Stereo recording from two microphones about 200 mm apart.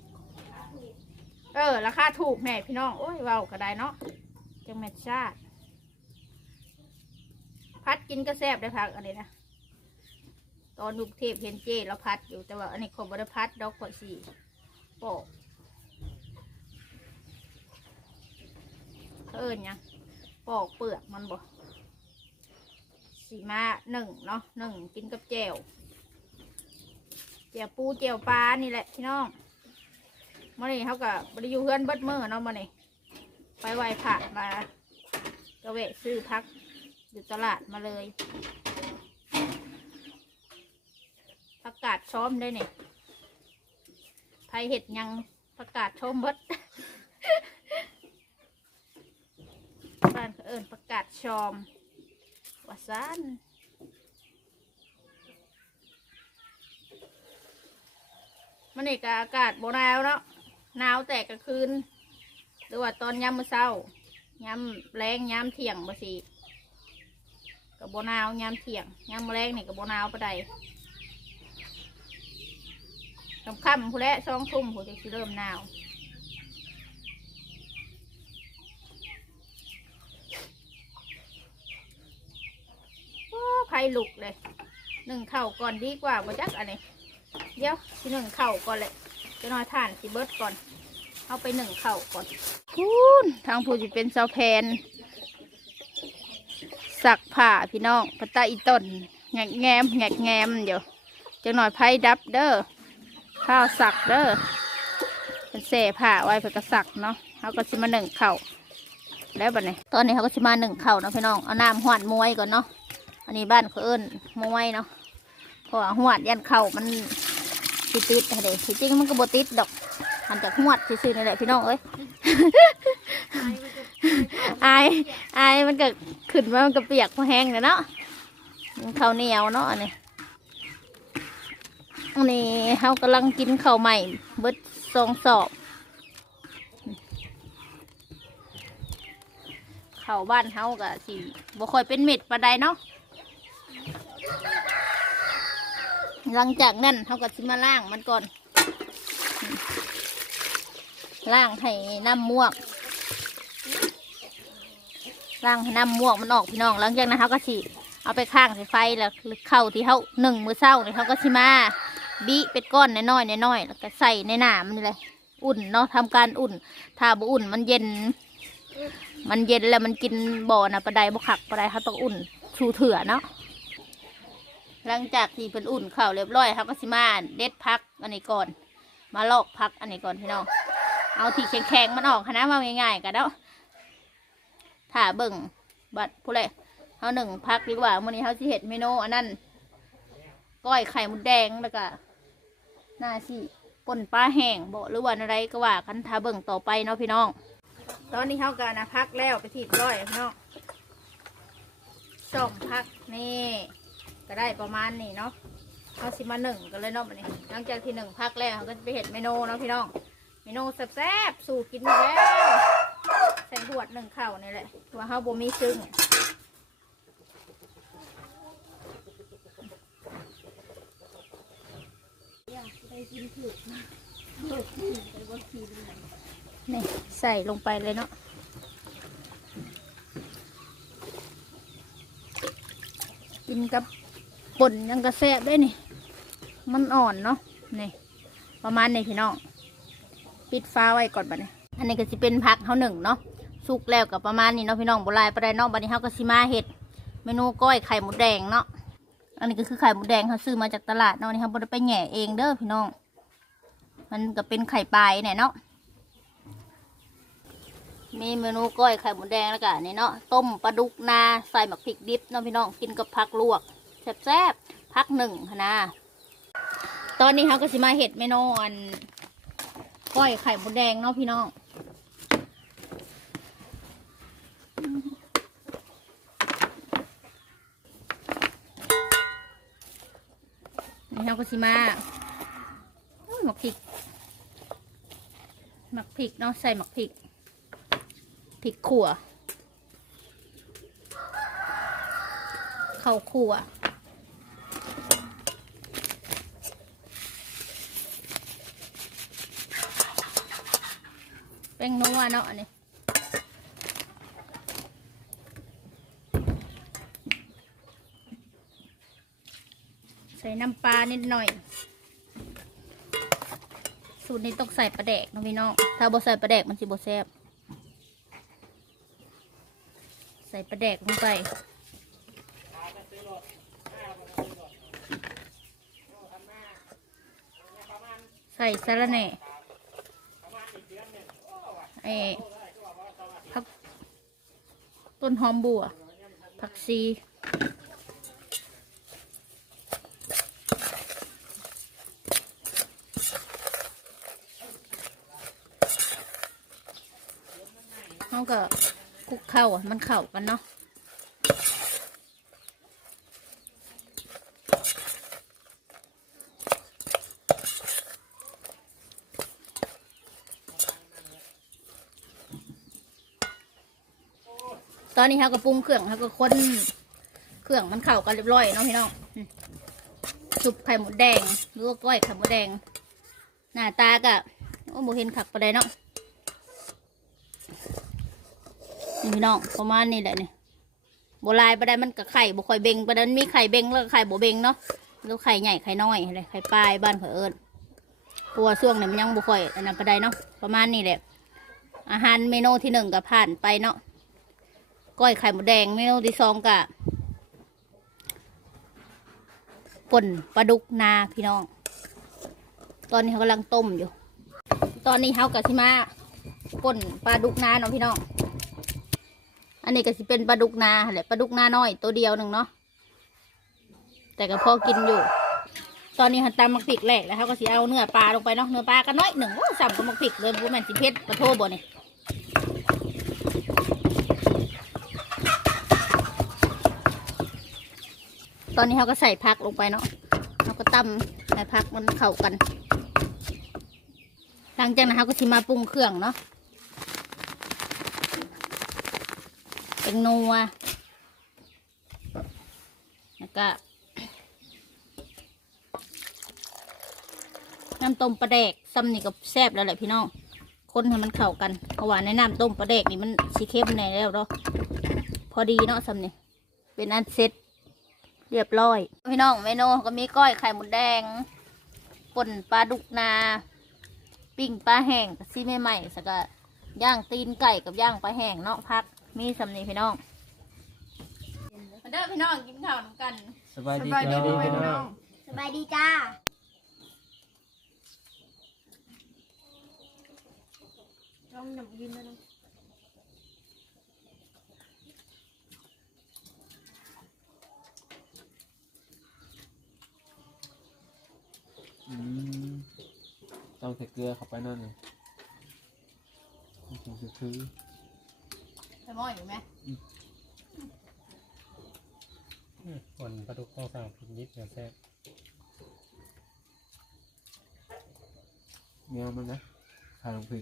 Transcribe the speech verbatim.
เออราคาถูกแม่พี่น้องโอ้ยเว้าก็ได้เนาะจังแม่ชาติพัดกินก็แซ่บได้พักอันนี้นะตอนยุคเทพเห็นเจแล้วพัดอยู่แต่ว่าอันนี้เขาบริพัดดอกกว่าสี่ปอกเอิญยังปอกเปลือกมันบ่สีมาหนึ่งเนาะหนึ่งกินกับแจ่วแจ่วปูแจ่วปลานี่แหละพี่น้องมื่อนี้เขากับบริยูเพื่อนเบิดมือเนาะมื่อนี้ไปไหว้พระมาก็แวะซื้อพักอยู่ตลาดมาเลยผักกาดช้อมได้เนี่ยไทยเห็ดยังผักกาดช้อมเบิดบ้านเขาเอิญผักกาดชอมว่าซันมันนี่ก็อากาศโบหนาวเนาะหนาวแต่กลางคืนหรือว่าตอนย้ำมื้อเช้าย้ำแรงย้ำเที่ยงบ่สิกับโบหนาวย้ำเที่ยงย้ำแรงนี่กับโบหนาวปะใดค่ำๆผู้และสองทุ่มผู้จะเริ่มหนาวไผ่ลุกเลยหนึ่งเข่าก่อนดีกว่าบ่จักอันนี้เดี๋ยวที่หนึ่งเข่าก่อนเลยจะนอนทานสิเบิร์ดก่อนเอาไปหนึ่งเข่าก่อนพูนทางผู้จะเป็นเสาแผนสักผ้าพี่น้องปะตาอีต้นแงกแงมแงกแงมเดี๋ยวจะหน่อยไผ่ดับเด้อข้าวสักเด้อเป็นเสผ้าไว้เพื่อกระสักเนาะเขาก็จะมาหนึ่งเข่าแล้วบัดนี้ตอนนี้เขาก็จะมาหนึ่งเข่าเนาะพี่น้องเอาน้ำหวานมวยก่อนเนาะอันนี้บ้านเขาเอิ้นมวยเนาะเพราะหวดยันเข่ามันติดติดเด็กจริงมันก็บติดดอกมันจากหวดซื่อๆนี่แหละพี่น้องเอ้ยอายอายมันก็ขึ้นมามันก็เปียกพอแห้งเลยเนาะข้าวเหนียวเนาะอันนี้อันนี้เขากำลังกินข้าวใหม่เบิดซองสอบข้าวบ้านเขาก็สิบ่ค่อยเป็นเม็ดปลาใดเนาะหลังจากนั้นเขาก็สิมาล้างมันก่อนล้างให้น้ำม่วงล้างให้น้ำม่วงมันออกพี่น้องหลังจากนั้นเขาก็สิเอาไปข้างใส่ไฟแล้วเข้าที่เขาหนึ่งมือเศร้าเนี่ยเขาก็สิมาบิเป็นก้อนน้อยๆน้อยๆแล้วก็ใส่ในน้ำนี่เลยอุ่นเนาะทำการอุ่นถ้าบ่อุ่นมันเย็นมันเย็นแล้วมันกินบ่อนะปลาใดบ่ขักปลาใดเขาต้องอุ่นชูเถื่อเนาะหลังจากที่เป็นอุ่นข้าวเรียบร้อยเขาก็สิมาเด็ดพักอันนี้ก่อนมาลอกพักอันนี้ก่อนพี่น้องเอาที่แข็งๆมันออกนะมาง่ายๆกันเนาะถ้าเบิ่งบัดผู้ใดเขาหนึ่งพักดีกว่าวันนี้เขาสิเห็ดเมนูอันนั้นก้อยไข่มดแดงแล้วก็น่าสิป่นปลาแห้งบ่หรือว่าอะไรก็ว่ากันถ้าเบิ่งต่อไปเนาะพี่น้องตอนนี้เขากันนะพักแล้วไปถีบร้อยพี่น้องส่งพักนี่ก็ได้ประมาณนี้เนาะเอาสิมาหนึ่งกันเลยเนาะวันนี้หลังจากที่หนึ่งพักแล้วเขาก็จะไปเห็ดเมนูเนาะพี่น้องเมนูแซ่บๆสู่กินแล้วใส่ขวดหนึ่งข้าวนี่แหละว่าเขาบ่มีซึ่งนี่ใส่ลงไปเลยเนาะกินกับป่นยังกระแซบได้นี่มันอ่อนเนาะนี่ประมาณนี้พี่น้องปิดฟ้าไว้ก่อนบัดนี้อันนี้ก็จะเป็นผักเขาหนึ่งเนาะสุกแล้วกับประมาณนี้เนาะพี่น้องโบราณประเดี๋ยวน้องบัดนี้เขาก็สิมาเห็ดเมนูก้อยไข่หมูแดงเนาะอันนี้ก็คือไข่หมูแดงเขาซื้อมาจากตลาดเนาะนี่เขาบ่ได้ไปแหน่เองเด้อพี่น้องมันก็เป็นไข่ปลายเนี่ยเนาะ มีเมนูก้อยไข่หมูแดงแล้วกันนี่เนาะต้มปลาดุกนาใส่หมักพริกดิบน้องพี่น้องกินกับผักลวกแซ่บๆผักหนึ่งนะตอนนี้เขาก็สิมาเห็ดเมนูอันก้อยไข่หมูแดงเนาะพี่น้องนี่เขาก็สิมาหมักพริกหมักพริกเนาะใส่หมักพริกพริกขั่วข้าวขั่วแป้งนัวเนาะอันนี้ใส่น้ำปลานิดหน่อยสูตรนี้ต้องใส่ปลาแดกนะพี่น้องถ้าบ่ใส่ปลาแดกมันสิบ่แซ่บใส่ปลาแดกลงไปใส่สะระแหน่ไอ้ผักต้นหอมบัวผักชีเขาก็คลุกเข้าอ่ะมันเข้ากันเนาะตอนนี้เขาก็ปรุงเครื่องเขาก็ค้นเครื่องมันเข้ากันเรียบร้อยเนาะพี่น้องสุปไข่หมูแดงหรือว่าก้อยไข่หมูแดงหน้าตากะโอ้โหเห็นขักไปเลยเนาะนี่พี่น้องประมาณนี้แหละเนี่ยโบราณไปได้มันกับไข่บ่ค่อยเบ่งไปนั้นมีไข่เบ่งแล้วไข่บ่เบ่งเนาะแล้วไข่ใหญ่ไข่น้อยอะไรไข่ปลายบ้านข่อยเอิญตัวช่วงเนี่ยมันยังบ่ค่อยอันนั้นไปได้เนาะประมาณนี้แหละอาหารเมนูที่หนึ่งกับผ่านไปเนาะก้อยไข่หมูแดงเมนูที่สองกับป่นปลาดุกนาพี่น้องตอนนี้เขากำลังต้มอยู่ตอนนี้เขากับที่มาป่นปลาดุกนาเนาะพี่น้องอันนี้ก็สิเป็นปลาดุกนาแหละปลาดุกนาน้อยตัวเดียวหนึ่งเนาะแต่ก็พอกินอยู่ตอนนี้หันตามมักพริกแหลกแล้วเขาก็สิเอาเนื้อปลาลงไปเนาะเนื้อปลาก็น้อยหนึ่งสับกับมักพริกเลยบุ้มแมนสิเพชรปลาโทบ่เนี่ยตอนนี้เขาก็ใส่ผักลงไปเนาะเขาก็ตำให้ผักมันเข้ากันหลังจากนั้นเขาก็สิมาปรุงเครื่องเนาะเป็นนัวแล้วก็น้ำต้มปลาแดกซ้ำนี่ก็แซ่บแล้วแหละพี่น้องคนให้มันเข้ากันเพราะว่าในน้ำต้มปลาแดกนี่มันสีเข้มแน่แล้วเนาะพอดีเนาะซ้ำนี่เป็นอันเสร็จเรียบร้อยพี่น้องเมนูก็มีก้อยไข่หมูแดงป่นปลาดุกนาปิ้งปลาแห้งกับซีใหม่ๆสักย่างตีนไก่กับย่างปลาแห้งเนาะพักมีสำนีพี่น้องมาเด้อพี่น้องกินข้าวกันสบายดีจ้าพี่น้องสบายดีจ้าต้องหนุ่มยิ้มเลยอืมต้องใส่เกลือเข้าไปนั่นเลยต้องใส่คือใส่หม้ออยู่ไหมผลปลาดุกต้องสั่งพริกนิดเดียวแซ่บเนื้อมันนะทานลงพริก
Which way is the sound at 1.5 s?
5° left (ahead or behind).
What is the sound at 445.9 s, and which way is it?
Water, 15° left (ahead or behind).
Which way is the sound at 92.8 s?
5° right (ahead or behind).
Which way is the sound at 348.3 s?
45° right (ahead or behind).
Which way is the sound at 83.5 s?
5° left (ahead or behind).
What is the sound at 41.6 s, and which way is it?
Speech, 5° left (ahead or behind).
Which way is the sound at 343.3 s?
10° right (ahead or behind).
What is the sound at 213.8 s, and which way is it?
Speech, 10° left (ahead or behind).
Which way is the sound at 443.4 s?
30° left (ahead or behind).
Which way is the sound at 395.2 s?
45° right (ahead or behind).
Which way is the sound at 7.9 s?
5° left (ahead or behind).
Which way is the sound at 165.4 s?
5° right (ahead or behind).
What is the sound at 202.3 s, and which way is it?
Speech, 10° left (ahead or behind).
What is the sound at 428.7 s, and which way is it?
Speech, 20° left (ahead or behind).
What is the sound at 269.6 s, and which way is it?
Crumpling, 20° right (ahead or behind).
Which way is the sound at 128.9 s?
5° left (ahead or behind).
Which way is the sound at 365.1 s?
50° right (ahead or behind).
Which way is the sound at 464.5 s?
5° left (ahead or behind).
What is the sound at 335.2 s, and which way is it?
Speech, 50° right (ahead or behind).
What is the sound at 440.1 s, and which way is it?
Speech, 25° left (ahead or behind).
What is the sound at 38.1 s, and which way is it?
Bird, 40° right (ahead or behind).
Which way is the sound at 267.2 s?
30° right (ahead or behind).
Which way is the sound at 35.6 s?
5° left (ahead or behind).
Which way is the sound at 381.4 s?
40° right (ahead or behind).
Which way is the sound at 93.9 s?
5° right (ahead or behind).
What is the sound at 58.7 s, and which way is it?
Speech, 5° left (ahead or behind).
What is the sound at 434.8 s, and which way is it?
Speech, 35° left (ahead or behind).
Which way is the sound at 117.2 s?
10° left (ahead or behind).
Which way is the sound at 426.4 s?
20° left (ahead or behind).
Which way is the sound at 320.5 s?
50° right (ahead or behind).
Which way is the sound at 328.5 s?
50° right (ahead or behind).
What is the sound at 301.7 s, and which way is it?
Speech, 45° right (ahead or behind).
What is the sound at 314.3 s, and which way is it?
Speech, 50° right (ahead or behind).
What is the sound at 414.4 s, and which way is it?
Speech, 20° left (ahead or behind).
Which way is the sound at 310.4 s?
45° right (ahead or behind).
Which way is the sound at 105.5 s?
5° right (ahead or behind).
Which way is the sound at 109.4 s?
5° right (ahead or behind).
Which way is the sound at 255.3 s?
Centre (ahead or behind).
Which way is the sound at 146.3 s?
15° left (ahead or behind).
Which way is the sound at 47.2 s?
5° left (ahead or behind).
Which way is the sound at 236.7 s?
15° left (ahead or behind).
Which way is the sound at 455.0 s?
25° left (ahead or behind).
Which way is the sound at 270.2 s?
30° right (ahead or behind).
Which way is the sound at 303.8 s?
50° right (ahead or behind).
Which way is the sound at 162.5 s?
Centre (ahead or behind).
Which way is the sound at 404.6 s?
25° left (ahead or behind).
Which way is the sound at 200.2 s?
15° left (ahead or behind).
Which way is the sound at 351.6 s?
15° right (ahead or behind).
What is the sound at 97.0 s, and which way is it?
Speech, 5° right (ahead or behind).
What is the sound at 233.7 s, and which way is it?
Speech, 15° left (ahead or behind).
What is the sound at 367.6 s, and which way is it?
Speech, 45° right (ahead or behind).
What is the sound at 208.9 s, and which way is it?
Speech, 10° left (ahead or behind).